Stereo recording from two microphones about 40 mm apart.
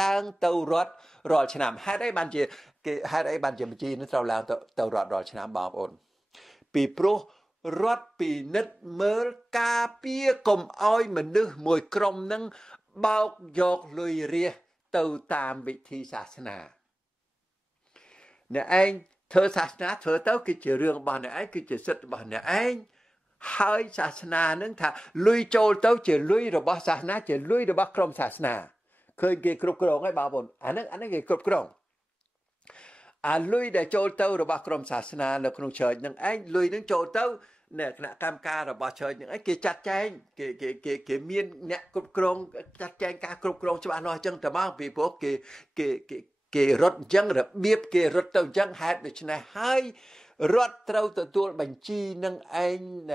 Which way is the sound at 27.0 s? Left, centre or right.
Left.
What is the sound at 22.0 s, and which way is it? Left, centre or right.
Speech, left.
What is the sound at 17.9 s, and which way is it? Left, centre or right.
Speech, left.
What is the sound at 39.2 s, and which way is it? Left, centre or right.
Speech, centre.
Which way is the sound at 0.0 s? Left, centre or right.
Centre.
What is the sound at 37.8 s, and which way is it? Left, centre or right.
Speech, left.